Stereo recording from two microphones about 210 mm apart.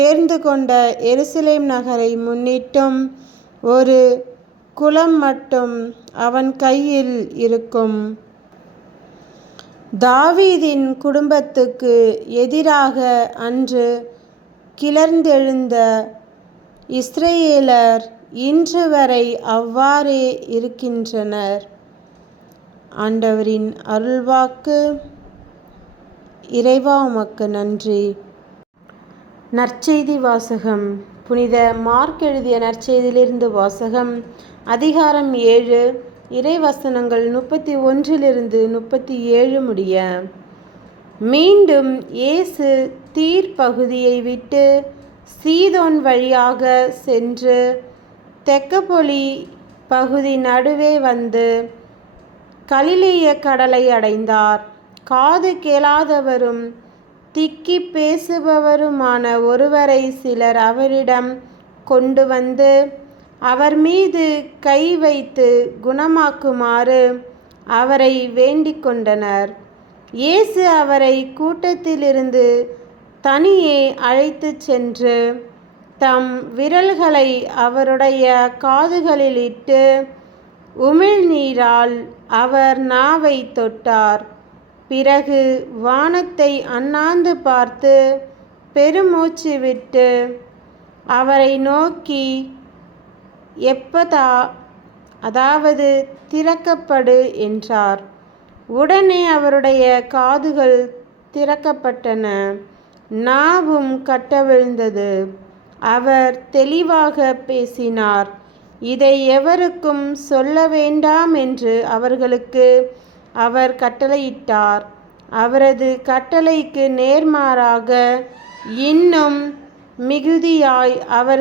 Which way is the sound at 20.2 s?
15° right (ahead or behind).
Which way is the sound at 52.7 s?
25° right (ahead or behind).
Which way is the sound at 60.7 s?
25° right (ahead or behind).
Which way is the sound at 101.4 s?
25° right (ahead or behind).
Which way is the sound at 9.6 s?
15° right (ahead or behind).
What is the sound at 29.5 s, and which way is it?
A woman's voice, 20° right (ahead or behind).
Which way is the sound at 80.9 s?
25° right (ahead or behind).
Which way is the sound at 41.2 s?
25° right (ahead or behind).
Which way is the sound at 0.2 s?
15° right (ahead or behind).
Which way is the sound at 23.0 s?
15° right (ahead or behind).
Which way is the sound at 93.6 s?
25° right (ahead or behind).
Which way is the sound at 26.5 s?
20° right (ahead or behind).